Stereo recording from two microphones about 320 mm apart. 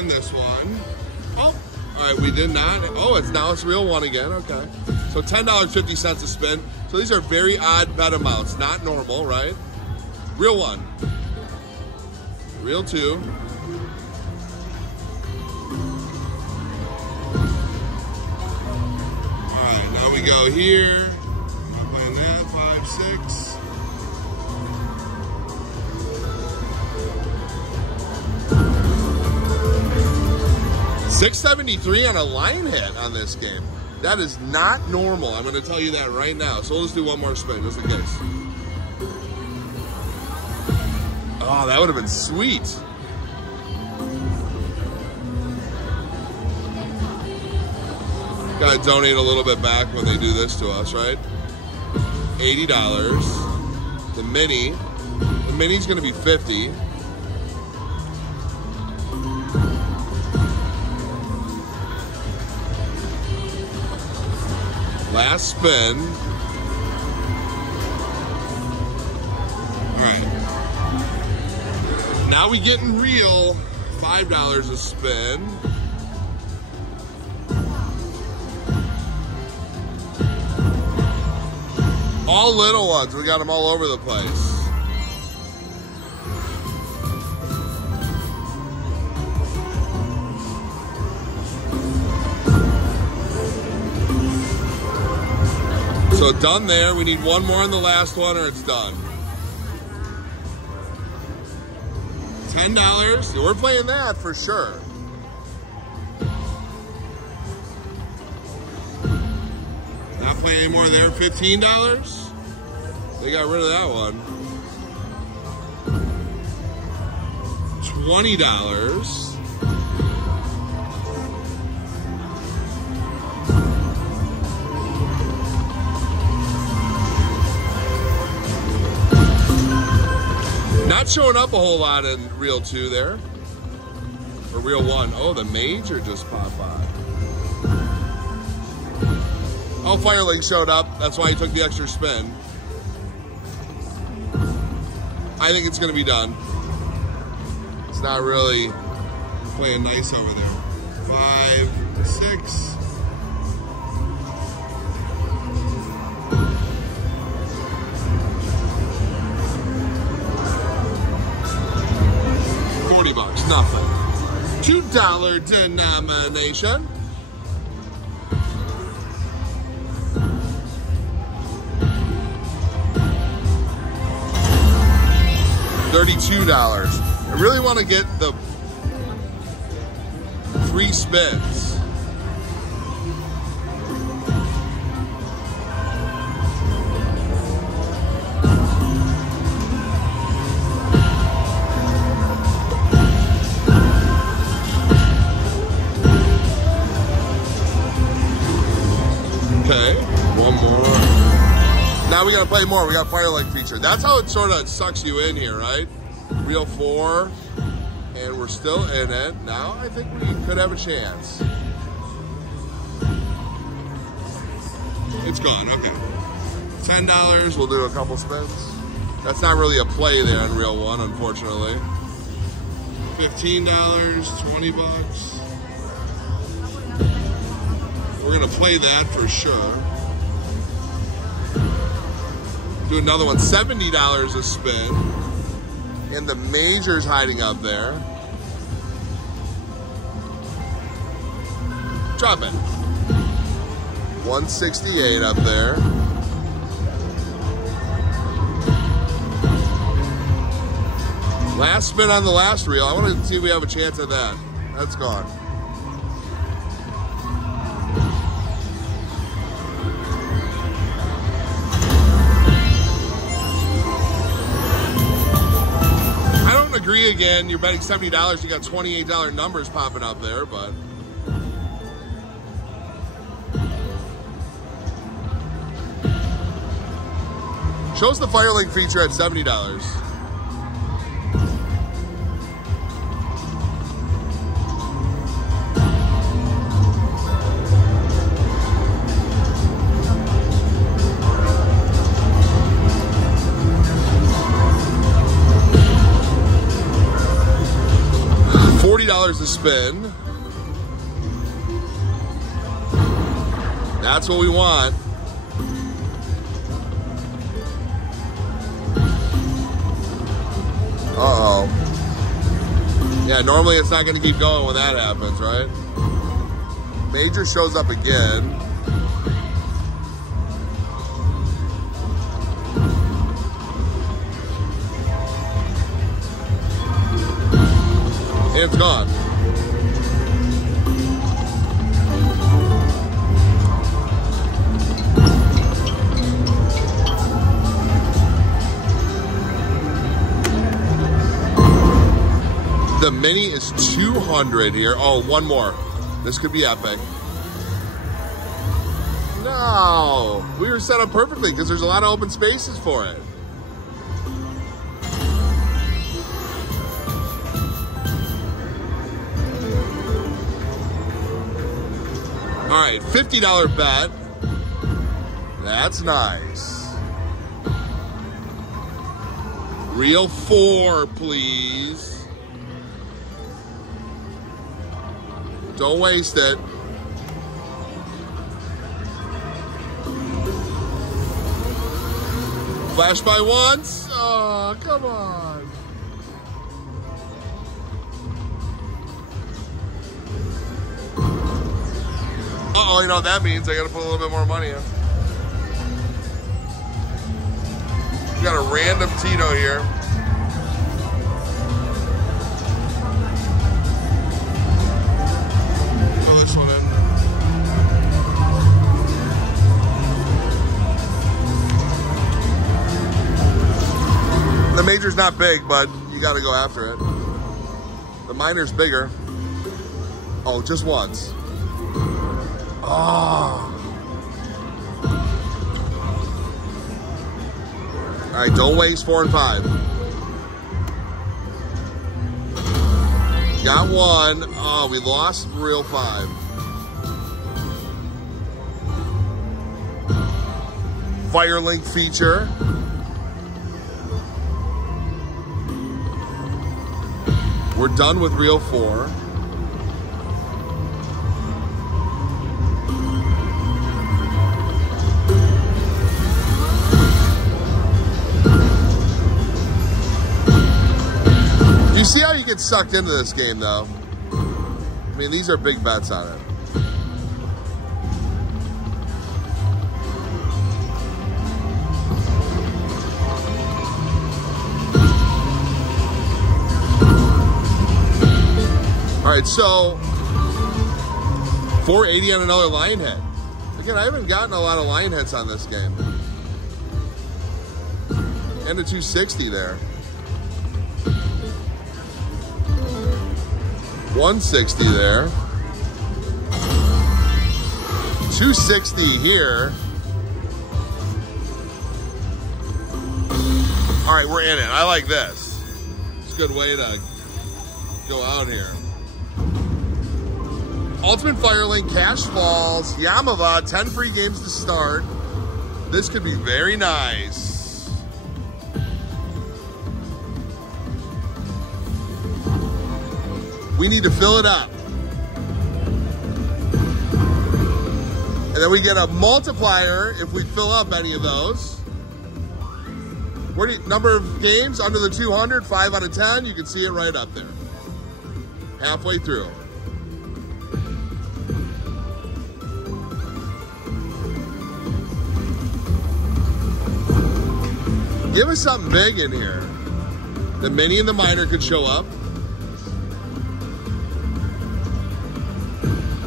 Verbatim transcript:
This one. Oh, all right, we did not. Oh, it's now it's real one again. Okay. So ten dollars and fifty cents a spin. So these are very odd bet amounts, not normal, right? Real one. Real two. All right, now we go here. I'm not playing that. Five, six. six seventy-three on a line hit on this game. That is not normal. I'm going to tell you that right now. So let's do one more spin, just in case. Oh, that would have been sweet. Gotta donate a little bit back when they do this to us, right? eighty dollars. The mini. The mini's going to be fifty dollars. Last spin. All right. Now we getting real. five dollars a spin. All little ones. We got them all over the place. So done there. We need one more on the last one or it's done. ten dollars. We're playing that for sure. Not playing anymore there. fifteen dollars. They got rid of that one. twenty dollars. Not showing up a whole lot in reel two there. Or reel one. Oh, the major just popped by. Oh, Firelink showed up. That's why he took the extra spin. I think it's going to be done. It's not really playing nice over there. Five, six. forty bucks, nothing. two dollar denomination. thirty-two dollars. I really want to get the three spins. Okay, one more. Now we gotta play more. We got Firelink feature. That's how it sort of sucks you in here, right? Reel four, and we're still in it. Now I think we could have a chance. It's gone, okay. ten dollars, we'll do a couple spins. That's not really a play there in reel one, unfortunately. fifteen dollars, twenty bucks. We're gonna play that for sure. Do another one, seventy dollars a spin. And the major's hiding up there. Drop it. one sixty-eight up there. Last spin on the last reel. I want to see if we have a chance at that. That's gone. Agree again, you're betting seventy dollars, you got twenty-eight dollar numbers popping up there, but shows the Firelink feature at seventy dollars. forty dollars to spin. That's what we want. Uh-oh. Yeah, normally it's not going to keep going when that happens, right? Major shows up again. It's gone. The mini is two hundred here. Oh, one more. This could be epic. No, we were set up perfectly because there's a lot of open spaces for it. All right, fifty dollar bet. That's nice. Reel four, please. Don't waste it. Flash by once. Oh, come on. Uh-oh, you know what that means? I gotta put a little bit more money in. We got a random Tito here. Throw this one in. The major's not big, but you gotta go after it. The minor's bigger. Oh, just once. Oh. All right, don't waste four and five. Got one. Oh, we lost reel five. Firelink feature. We're done with reel four. You see how you get sucked into this game, though? I mean, these are big bets on it. All right, so four eighty on another lion head. Again, I haven't gotten a lot of lion heads on this game. And a two sixty there. one sixty there. two sixty here. All right, we're in it. I like this. It's a good way to go out here. Ultimate Firelink, Cash Falls, Yamava, ten free games to start. This could be very nice. We need to fill it up. And then we get a multiplier if we fill up any of those. What do you, number of games under the two hundred, five out of ten. You can see it right up there. Halfway through. Give us something big in here. The mini and the minor could show up.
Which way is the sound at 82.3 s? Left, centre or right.
Centre.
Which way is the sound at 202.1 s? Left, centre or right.
Centre.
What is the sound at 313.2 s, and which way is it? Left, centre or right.
Speech, centre.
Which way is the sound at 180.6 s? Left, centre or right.
Centre.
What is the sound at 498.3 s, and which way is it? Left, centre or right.
Speech, centre.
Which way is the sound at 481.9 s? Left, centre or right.
Centre.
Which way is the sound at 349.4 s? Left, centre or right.
Centre.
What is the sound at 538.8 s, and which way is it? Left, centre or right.
Speech, centre.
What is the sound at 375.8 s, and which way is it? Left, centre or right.
Speech, centre.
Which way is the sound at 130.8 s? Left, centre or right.
Centre.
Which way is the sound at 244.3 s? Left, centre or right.
Centre.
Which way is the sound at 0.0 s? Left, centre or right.
Right.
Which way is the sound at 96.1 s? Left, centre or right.
Centre.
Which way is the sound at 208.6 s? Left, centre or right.
Centre.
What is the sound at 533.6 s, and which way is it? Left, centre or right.
Speech, centre.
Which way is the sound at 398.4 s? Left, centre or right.
Centre.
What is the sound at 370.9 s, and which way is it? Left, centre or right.
Speech, centre.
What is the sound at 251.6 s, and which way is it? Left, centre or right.
Speech, centre.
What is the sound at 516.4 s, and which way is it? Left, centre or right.
Speech, centre.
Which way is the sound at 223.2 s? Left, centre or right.
Right.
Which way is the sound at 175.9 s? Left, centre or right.
Centre.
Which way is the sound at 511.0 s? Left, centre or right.
Centre.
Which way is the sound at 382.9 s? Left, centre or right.
Centre.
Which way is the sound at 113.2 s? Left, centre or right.
Centre.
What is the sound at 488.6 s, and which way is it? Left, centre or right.
Speech, centre.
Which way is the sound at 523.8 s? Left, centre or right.
Centre.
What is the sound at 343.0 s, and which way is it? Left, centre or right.
Speech, centre.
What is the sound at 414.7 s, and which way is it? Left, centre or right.
A man's voice, centre.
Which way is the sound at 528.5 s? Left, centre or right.
Centre.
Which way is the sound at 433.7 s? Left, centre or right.
Centre.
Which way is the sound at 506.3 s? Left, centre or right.
Centre.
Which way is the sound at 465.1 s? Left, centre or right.
Centre.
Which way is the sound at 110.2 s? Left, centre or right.
Right.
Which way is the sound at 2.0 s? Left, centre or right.
Centre.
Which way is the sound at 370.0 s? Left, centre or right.
Centre.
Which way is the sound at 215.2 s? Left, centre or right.
Right.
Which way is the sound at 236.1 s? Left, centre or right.
Centre.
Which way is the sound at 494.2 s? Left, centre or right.
Centre.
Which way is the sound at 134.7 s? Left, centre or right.
Centre.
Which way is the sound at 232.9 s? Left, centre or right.
Centre.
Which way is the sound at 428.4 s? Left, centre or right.
Centre.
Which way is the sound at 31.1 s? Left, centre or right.
Centre.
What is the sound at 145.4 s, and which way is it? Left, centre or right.
A man's voice, centre.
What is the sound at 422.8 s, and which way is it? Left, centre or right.
Speech, centre.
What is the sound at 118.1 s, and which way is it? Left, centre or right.
Speech, right.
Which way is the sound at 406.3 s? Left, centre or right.
Right.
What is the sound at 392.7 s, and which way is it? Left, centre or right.
Speech, centre.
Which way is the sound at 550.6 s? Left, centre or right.
Centre.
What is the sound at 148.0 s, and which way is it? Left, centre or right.
A man's voice, centre.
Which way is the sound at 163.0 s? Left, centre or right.
Centre.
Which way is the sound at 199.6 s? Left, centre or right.
Centre.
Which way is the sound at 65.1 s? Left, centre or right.
Centre.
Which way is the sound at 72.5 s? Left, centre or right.
Centre.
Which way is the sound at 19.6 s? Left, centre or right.
Right.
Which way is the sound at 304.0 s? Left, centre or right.
Centre.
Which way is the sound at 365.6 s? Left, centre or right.
Centre.